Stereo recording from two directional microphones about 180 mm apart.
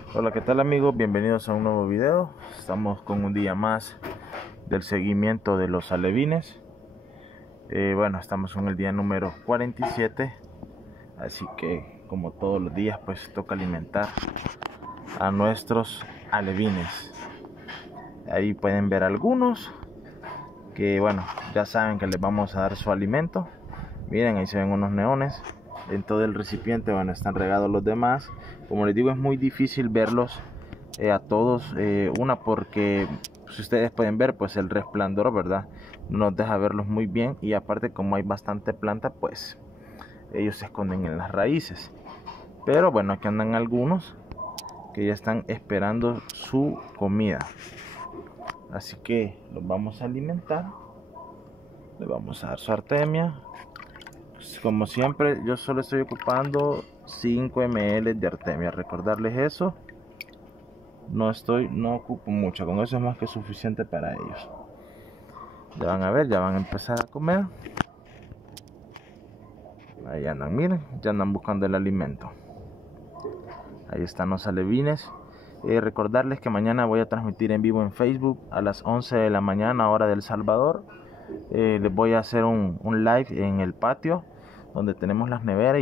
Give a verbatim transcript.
Hola, ¿qué tal amigos? Bienvenidos a un nuevo video. Estamos con un día más del seguimiento de los alevines. eh, Bueno, estamos en el día número cuarenta y siete. Así que como todos los días pues toca alimentar a nuestros alevines. Ahí pueden ver algunos que bueno, ya saben que les vamos a dar su alimento. Miren, ahí se ven unos neones. Dentro del recipiente, bueno, están regados los demás. Como les digo, es muy difícil verlos eh, a todos. Eh, una porque, si ustedes pueden ver, pues el resplandor, ¿verdad?, no nos deja verlos muy bien. Y aparte, como hay bastante planta, pues ellos se esconden en las raíces. Pero bueno, aquí andan algunos que ya están esperando su comida. Así que los vamos a alimentar. Le vamos a dar su artemia. Como siempre, yo solo estoy ocupando cinco mililitros de artemia. Recordarles eso. No estoy, no ocupo mucho. Con eso es más que suficiente para ellos. Ya van a ver, ya van a empezar a comer. Ahí andan, miren, ya andan buscando el alimento. Ahí están los alevines. Eh, recordarles que mañana voy a transmitir en vivo en Facebook a las once de la mañana, hora del Salvador. Eh, les voy a hacer un, un live en el patio donde tenemos las neveras.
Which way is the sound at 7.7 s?
25° right (ahead or behind).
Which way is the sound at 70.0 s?
15° right (ahead or behind).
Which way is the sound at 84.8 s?
10° left (ahead or behind).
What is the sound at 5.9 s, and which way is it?
Speech, 35° right (ahead or behind).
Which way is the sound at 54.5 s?
40° right (ahead or behind).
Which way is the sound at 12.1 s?
10° right (ahead or behind).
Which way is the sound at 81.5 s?
15° left (ahead or behind).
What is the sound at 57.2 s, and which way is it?
Speech, 10° right (ahead or behind).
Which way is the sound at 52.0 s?
30° right (ahead or behind).